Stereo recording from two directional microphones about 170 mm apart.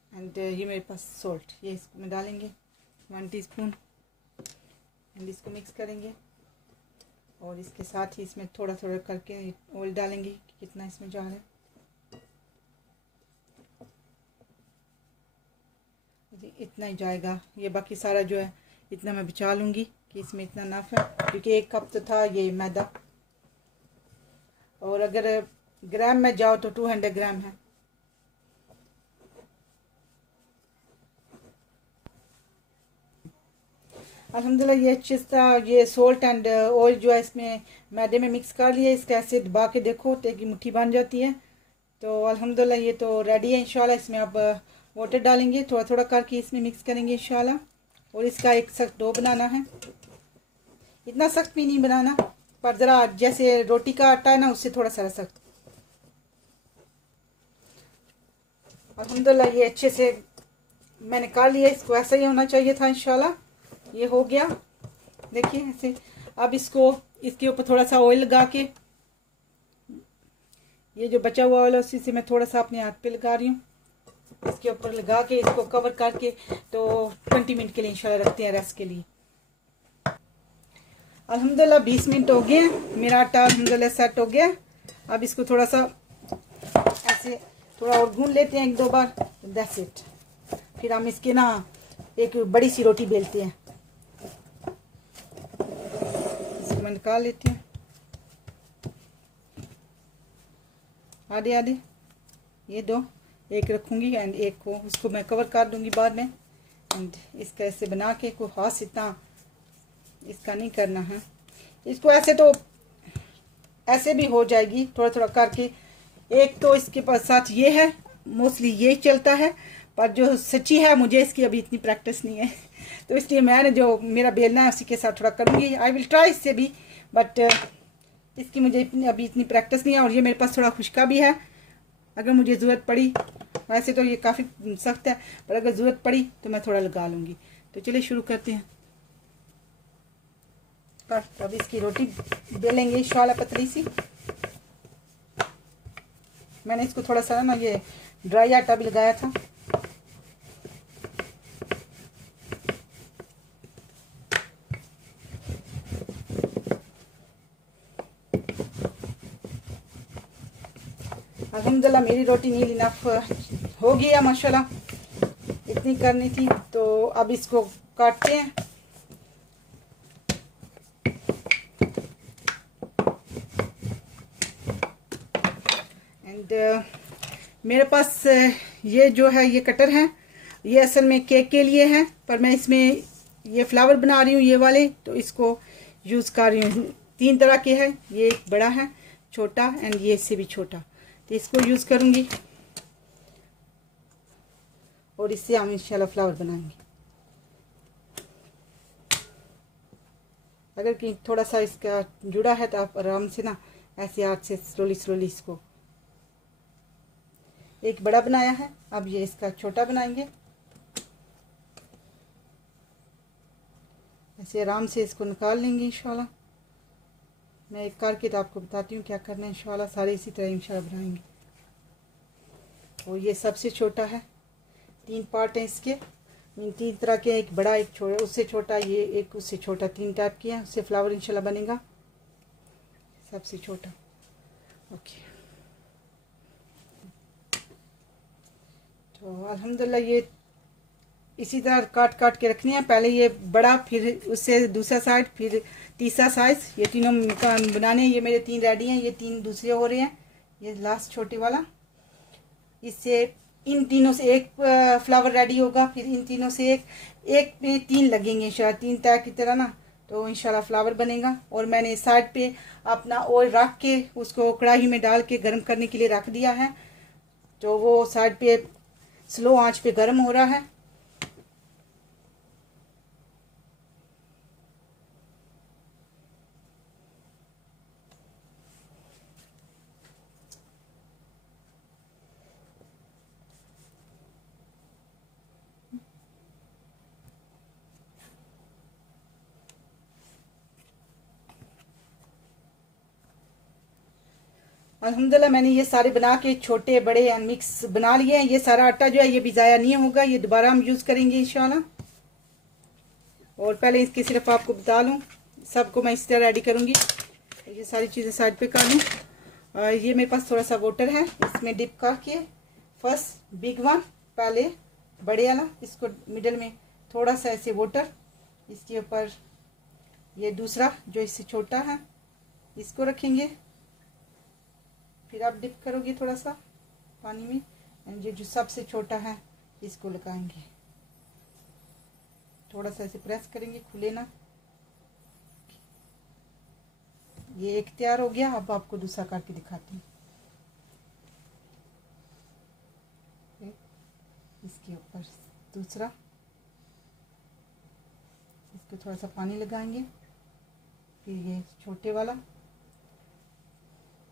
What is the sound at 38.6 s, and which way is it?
Speech, 40° left (ahead or behind).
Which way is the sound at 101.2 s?
35° left (ahead or behind).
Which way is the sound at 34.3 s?
40° left (ahead or behind).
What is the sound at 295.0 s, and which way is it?
A woman's voice, 35° left (ahead or behind).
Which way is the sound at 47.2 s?
40° left (ahead or behind).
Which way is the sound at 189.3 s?
50° left (ahead or behind).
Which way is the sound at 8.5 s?
35° left (ahead or behind).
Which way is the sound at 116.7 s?
35° left (ahead or behind).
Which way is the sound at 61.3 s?
30° left (ahead or behind).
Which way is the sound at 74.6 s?
35° left (ahead or behind).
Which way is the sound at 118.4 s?
50° left (ahead or behind).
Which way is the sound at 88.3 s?
30° left (ahead or behind).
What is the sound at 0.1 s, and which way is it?
Speech, 45° left (ahead or behind).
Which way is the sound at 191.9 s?
45° left (ahead or behind).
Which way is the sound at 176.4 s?
45° left (ahead or behind).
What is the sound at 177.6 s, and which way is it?
Speech, 50° left (ahead or behind).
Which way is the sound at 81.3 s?
30° left (ahead or behind).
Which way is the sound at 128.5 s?
35° left (ahead or behind).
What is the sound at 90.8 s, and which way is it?
A woman's voice, 30° left (ahead or behind).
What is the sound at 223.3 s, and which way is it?
Speech, 35° left (ahead or behind).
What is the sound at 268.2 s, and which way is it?
Speech, 25° left (ahead or behind).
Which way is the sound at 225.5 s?
30° left (ahead or behind).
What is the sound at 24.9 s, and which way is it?
Speech, 35° left (ahead or behind).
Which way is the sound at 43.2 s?
35° left (ahead or behind).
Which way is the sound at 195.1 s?
30° left (ahead or behind).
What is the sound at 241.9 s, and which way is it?
Speech, 30° left (ahead or behind).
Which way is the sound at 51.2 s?
35° left (ahead or behind).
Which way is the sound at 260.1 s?
30° left (ahead or behind).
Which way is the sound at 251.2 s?
25° left (ahead or behind).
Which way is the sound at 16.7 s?
40° left (ahead or behind).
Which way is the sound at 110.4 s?
35° left (ahead or behind).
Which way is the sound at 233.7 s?
35° left (ahead or behind).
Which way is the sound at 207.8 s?
25° left (ahead or behind).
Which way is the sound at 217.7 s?
30° left (ahead or behind).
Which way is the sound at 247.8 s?
40° left (ahead or behind).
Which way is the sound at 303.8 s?
40° left (ahead or behind).